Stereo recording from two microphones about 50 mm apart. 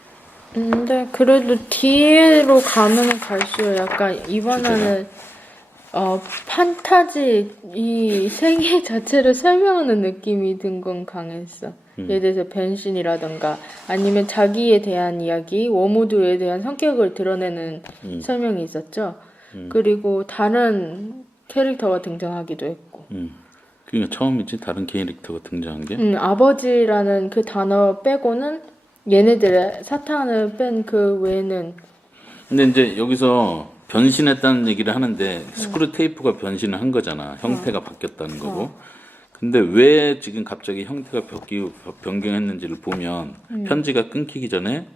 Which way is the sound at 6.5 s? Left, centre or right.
Left.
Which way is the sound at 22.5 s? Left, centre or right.
Left.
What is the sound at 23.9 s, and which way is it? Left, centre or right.
A man's voice, left.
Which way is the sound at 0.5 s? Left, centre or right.
Left.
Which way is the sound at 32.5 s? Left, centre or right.
Left.